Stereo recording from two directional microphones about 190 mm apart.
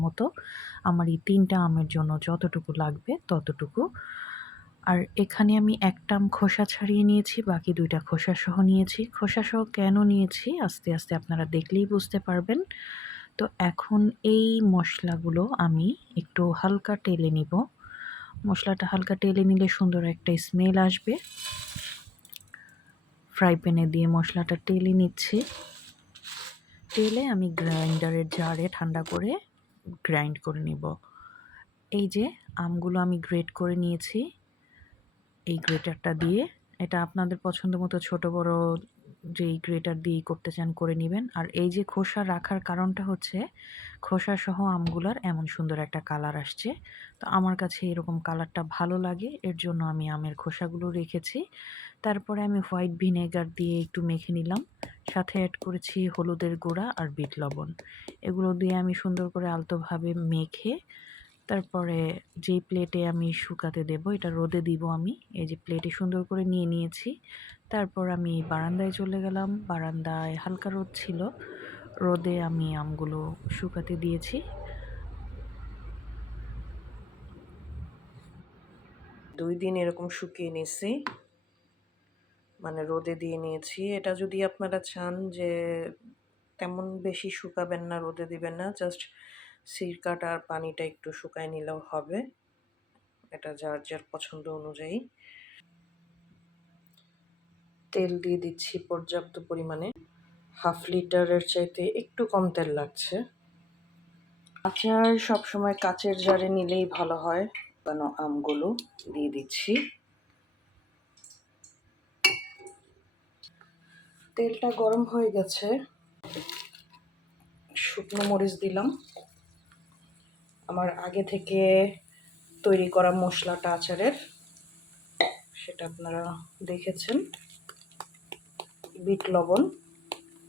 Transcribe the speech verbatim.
মতো আমার এই তিনটা আমের জন্য যতটুকু লাগবে ততটুকু। আর এখানে আমি একটা আম খোসা ছাড়িয়ে নিয়েছি, বাকি দুইটা খোসা সহ নিয়েছি। খোসা সহ কেন নিয়েছি আস্তে আস্তে আপনারা দেখলেই বুঝতে পারবেন। তো এখন এই মশলাগুলো আমি একটু হালকা টেলে নিব। মশলাটা হালকা টেলে নিলে সুন্দর একটা স্মেল আসবে। ফ্রাই প্যানে দিয়ে মশলাটা টেলে নিচ্ছি। টেলে আমি গ্রাইন্ডারের জারে ঠান্ডা করে গ্রাইন্ড করে নিব। এই যে আমগুলো আমি গ্রেট করে নিয়েছি এই গ্রেটারটা দিয়ে। এটা আপনাদের পছন্দ মতো ছোটো বড়ো যেই গ্রেটার দিয়ে করতে চান করে নেবেন। আর এই যে খোসা রাখার কারণটা হচ্ছে খোসা সহ আমগুলার এমন সুন্দর একটা কালার আসছে। তো আমার কাছে এরকম কালারটা ভালো লাগে, এর জন্য আমি আমের খোসাগুলো রেখেছি। তারপরে আমি হোয়াইট ভিনেগার দিয়ে একটু মেখে নিলাম, সাথে অ্যাড করেছি হলুদের গুঁড়া আর বিট লবণ। এগুলো দিয়ে আমি সুন্দর করে আলতোভাবে মেখে তারপরে যেই প্লেটে আমি শুকাতে দেব, এটা রোদে দিব আমি। এই যে প্লেটে সুন্দর করে নিয়ে নিয়েছি। তারপর আমি বারান্দায় চলে গেলাম। বারান্দায় হালকা রোদ ছিল, রোদে আমি আমগুলো শুকাতে দিয়েছি। দুই দিন এরকম শুকিয়ে নিয়েছি, মানে রোদে দিয়ে নিয়েছি। এটা যদি আপনারা চান যে তেমন বেশি শুকাবেন না, রোদে দিবেন না, জাস্ট সিরকাটা আর পানিটা একটু শুকায় নিলেও হবে। এটা যার যার পছন্দ অনুযায়ী। তেল দিয়ে দিচ্ছি পর্যাপ্ত পরিমাণে, হাফ লিটারের চাইতে একটু কম তেল লাগছে। আচার সবসময় কাচের জারে নিলেই ভালো হয়। কারণ আমগুলো দিয়ে দিচ্ছি। তেলটা গরম হয়ে গেছে, শুকনো মরিচ দিলাম। আমার আগে থেকে তৈরি করা মশলাটা আচারের, সেটা আপনারা দেখেছেন। বিট লবণ,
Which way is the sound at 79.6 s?
5° left (ahead or behind).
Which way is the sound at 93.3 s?
10° left (ahead or behind).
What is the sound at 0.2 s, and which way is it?
Speech, 15° left (ahead or behind).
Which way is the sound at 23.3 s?
15° left (ahead or behind).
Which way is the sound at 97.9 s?
10° left (ahead or behind).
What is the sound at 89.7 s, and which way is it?
Speech, 5° left (ahead or behind).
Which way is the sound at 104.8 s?
5° left (ahead or behind).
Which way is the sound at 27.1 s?
15° left (ahead or behind).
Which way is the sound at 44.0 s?
15° left (ahead or behind).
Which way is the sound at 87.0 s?
5° right (ahead or behind).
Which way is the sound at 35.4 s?
15° left (ahead or behind).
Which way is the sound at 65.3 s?
15° left (ahead or behind).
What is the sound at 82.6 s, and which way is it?
Speech, 5° left (ahead or behind).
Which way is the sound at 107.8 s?
20° left (ahead or behind).